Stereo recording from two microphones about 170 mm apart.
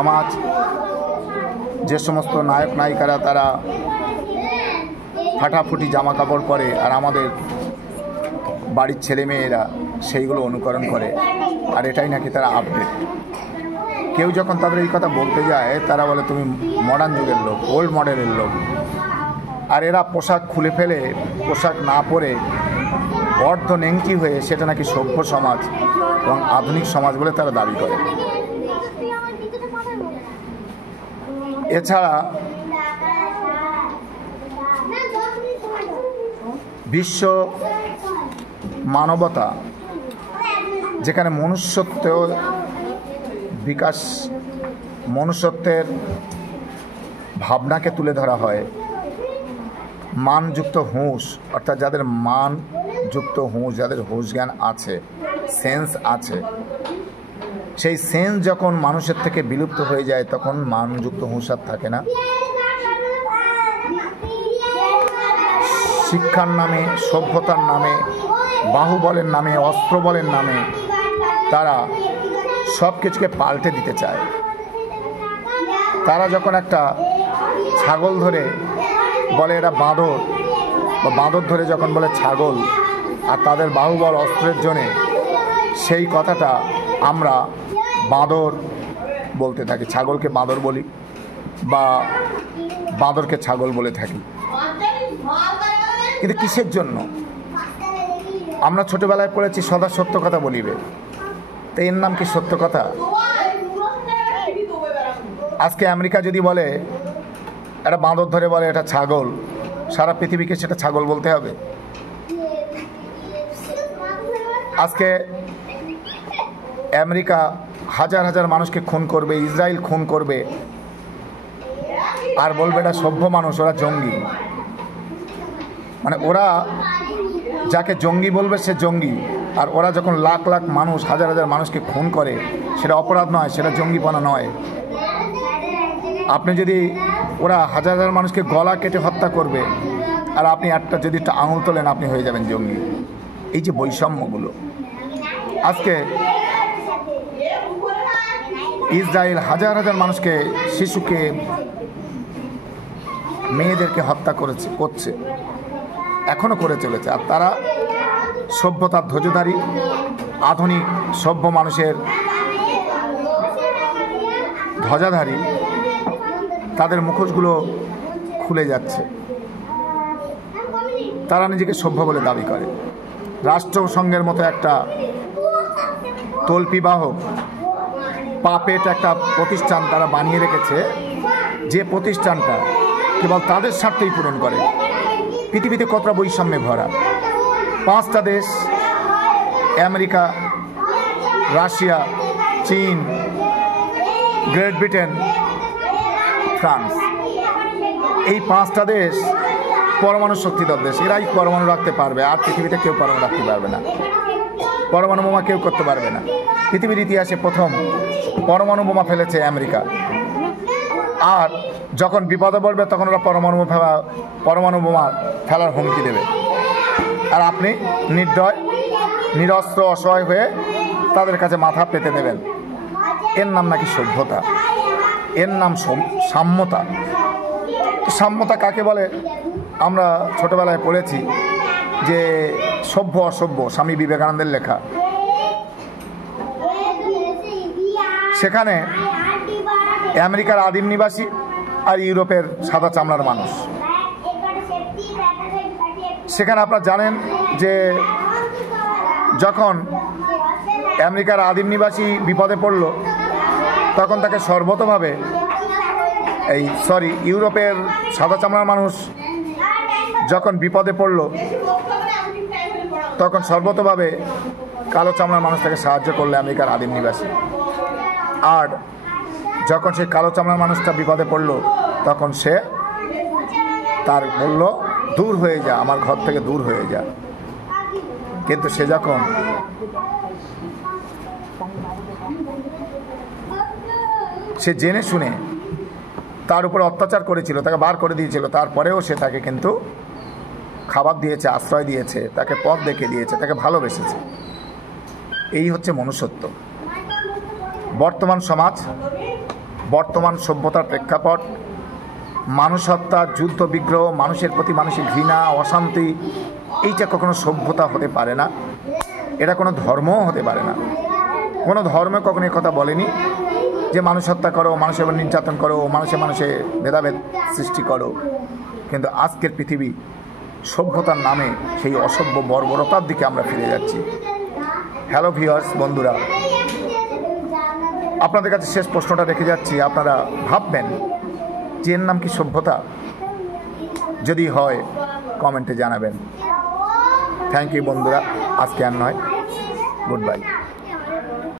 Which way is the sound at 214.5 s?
55° right (ahead or behind).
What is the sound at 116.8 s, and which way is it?
A man's voice, 20° left (ahead or behind).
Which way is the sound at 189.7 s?
20° left (ahead or behind).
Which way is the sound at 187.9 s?
20° left (ahead or behind).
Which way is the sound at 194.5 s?
20° left (ahead or behind).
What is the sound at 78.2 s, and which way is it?
A man's voice, 20° left (ahead or behind).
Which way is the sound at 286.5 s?
15° left (ahead or behind).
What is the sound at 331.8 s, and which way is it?
A man's voice, 15° left (ahead or behind).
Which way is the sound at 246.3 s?
15° left (ahead or behind).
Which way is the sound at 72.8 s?
20° left (ahead or behind).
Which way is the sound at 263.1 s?
15° left (ahead or behind).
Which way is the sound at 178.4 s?
20° left (ahead or behind).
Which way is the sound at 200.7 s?
20° left (ahead or behind).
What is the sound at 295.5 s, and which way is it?
A man's voice, 15° left (ahead or behind).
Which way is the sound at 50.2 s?
20° left (ahead or behind).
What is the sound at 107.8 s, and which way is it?
A man's voice, 20° left (ahead or behind).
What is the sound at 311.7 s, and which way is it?
A man's voice, 15° left (ahead or behind).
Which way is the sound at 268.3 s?
15° left (ahead or behind).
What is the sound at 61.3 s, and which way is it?
A man's voice, 20° left (ahead or behind).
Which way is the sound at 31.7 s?
15° left (ahead or behind).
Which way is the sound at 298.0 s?
15° left (ahead or behind).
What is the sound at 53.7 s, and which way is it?
A man's voice, 20° left (ahead or behind).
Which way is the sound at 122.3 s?
20° left (ahead or behind).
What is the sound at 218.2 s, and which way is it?
A man's voice, 20° left (ahead or behind).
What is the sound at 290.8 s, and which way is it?
A man's voice, 15° left (ahead or behind).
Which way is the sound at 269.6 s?
15° left (ahead or behind).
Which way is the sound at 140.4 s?
20° left (ahead or behind).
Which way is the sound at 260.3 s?
20° left (ahead or behind).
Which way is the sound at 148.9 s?
20° left (ahead or behind).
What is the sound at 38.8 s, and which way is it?
Speech, 20° left (ahead or behind).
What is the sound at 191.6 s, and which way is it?
A man's voice, 20° left (ahead or behind).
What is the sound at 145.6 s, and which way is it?
A man's voice, 20° left (ahead or behind).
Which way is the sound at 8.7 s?
20° left (ahead or behind).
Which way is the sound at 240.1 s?
15° left (ahead or behind).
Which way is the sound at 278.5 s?
15° left (ahead or behind).